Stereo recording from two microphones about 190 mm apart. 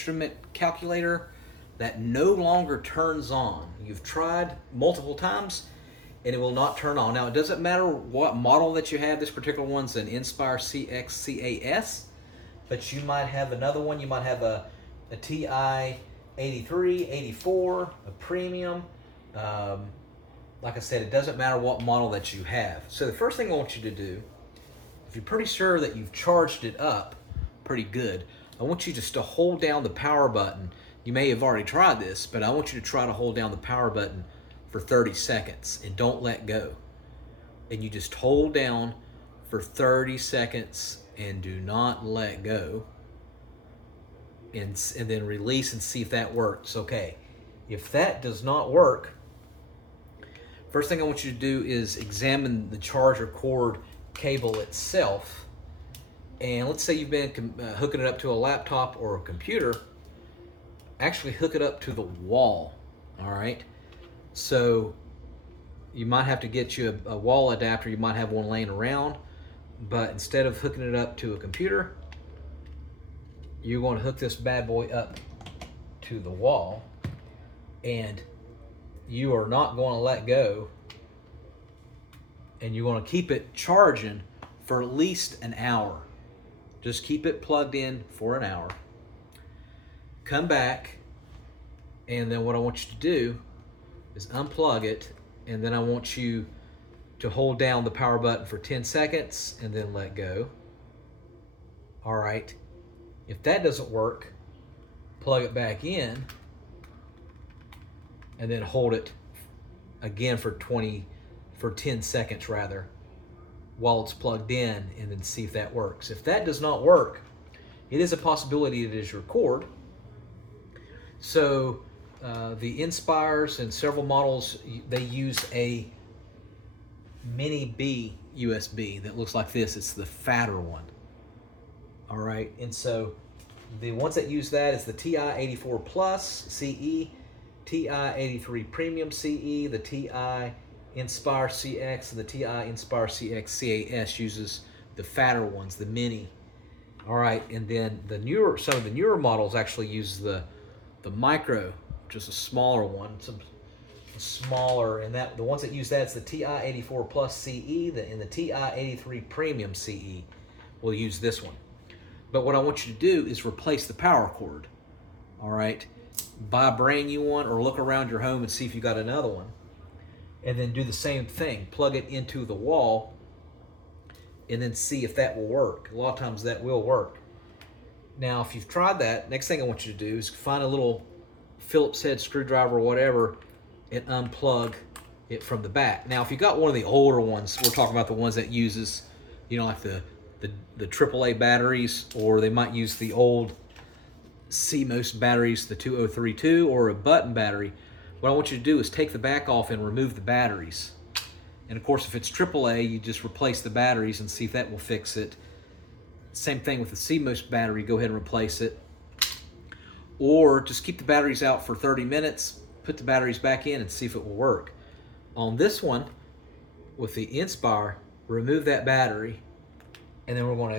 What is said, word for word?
instrument calculator that no longer turns on. You've tried multiple times and it will not turn on. Now, it doesn't matter what model that you have. This particular one's an Inspire C X C A S, but you might have another one. You might have a, a T I eighty-three, eighty-four, a premium. Um, like I said, it doesn't matter what model that you have. So the first thing I want you to do, if you're pretty sure that you've charged it up pretty good, I want you just to hold down the power button. You may have already tried this, but I want you to try to hold down the power button for thirty seconds and don't let go. And you just hold down for thirty seconds and do not let go. And, and then release and see if that works. Okay, if that does not work, first thing I want you to do is examine the charger cord cable itself. And let's say you've been uh, hooking it up to a laptop or a computer. Actually hook it up to the wall, all right? So you might have to get you a, a wall adapter. You might have one laying around, but instead of hooking it up to a computer, you're going to hook this bad boy up to the wall, and you are not going to let go, and you're going to keep it charging for at least an hour. Just keep it plugged in for an hour. Come back, and then what I want you to do is unplug it, and then I want you to hold down the power button for ten seconds and then let go. All right. If that doesn't work, plug it back in and then hold it again for twenty, for ten seconds rather, while it's plugged in, and then see if that works. If that does not work, it is a possibility it is your cord. So uh, the Inspires and several models, they use a Mini B U S B that looks like this. It's the fatter one. All right, and so the ones that use that is the T I eighty-four Plus C E, T I eighty-three Premium C E, the T I Inspire C X, and the T I Inspire C X C A S uses the fatter ones, the Mini. All right, and then the newer, some of the newer models actually use the the Micro, which is a smaller one, some smaller, and that the ones that use that is the T I eighty-four Plus C E, the, and the T I eighty-three Premium C E will use this one. But what I want you to do is replace the power cord. All right, buy a brand new one, or look around your home and see if you got another one, and then do the same thing. Plug it into the wall, and then see if that will work. A lot of times that will work. Now, if you've tried that, next thing I want you to do is find a little Phillips head screwdriver or whatever and unplug it from the back. Now, if you got one of the older ones, we're talking about the ones that uses, you know, like the the, the triple A batteries, or they might use the old C MOS batteries, the two oh three two, or a button battery. What I want you to do is take the back off and remove the batteries. And of course, if it's triple A, you just replace the batteries and see if that will fix it. Same thing with the C MOS battery, go ahead and replace it. Or just keep the batteries out for thirty minutes, put the batteries back in and see if it will work. On this one, with the Inspire, remove that battery, and then we're going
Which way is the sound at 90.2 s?
65° left (ahead or behind).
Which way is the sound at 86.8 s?
60° left (ahead or behind).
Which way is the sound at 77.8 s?
45° left (ahead or behind).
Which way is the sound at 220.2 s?
45° left (ahead or behind).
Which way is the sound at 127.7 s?
60° left (ahead or behind).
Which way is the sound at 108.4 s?
50° left (ahead or behind).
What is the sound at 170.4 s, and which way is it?
Speech, 40° left (ahead or behind).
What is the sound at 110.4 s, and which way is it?
Speech, 55° left (ahead or behind).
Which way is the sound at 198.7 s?
60° left (ahead or behind).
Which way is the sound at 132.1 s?
60° left (ahead or behind).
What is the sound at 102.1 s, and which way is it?
Speech, 55° left (ahead or behind).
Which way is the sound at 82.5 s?
50° left (ahead or behind).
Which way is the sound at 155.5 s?
55° left (ahead or behind).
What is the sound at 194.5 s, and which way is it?
Speech, 60° left (ahead or behind).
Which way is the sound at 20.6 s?
60° left (ahead or behind).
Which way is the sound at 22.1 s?
60° left (ahead or behind).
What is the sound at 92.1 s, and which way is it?
Speech, 55° left (ahead or behind).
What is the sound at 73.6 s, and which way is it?
Speech, 55° left (ahead or behind).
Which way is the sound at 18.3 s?
15° left (ahead or behind).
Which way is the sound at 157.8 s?
55° left (ahead or behind).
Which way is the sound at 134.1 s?
60° left (ahead or behind).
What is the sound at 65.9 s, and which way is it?
A man's voice, 60° left (ahead or behind).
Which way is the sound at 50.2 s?
60° left (ahead or behind).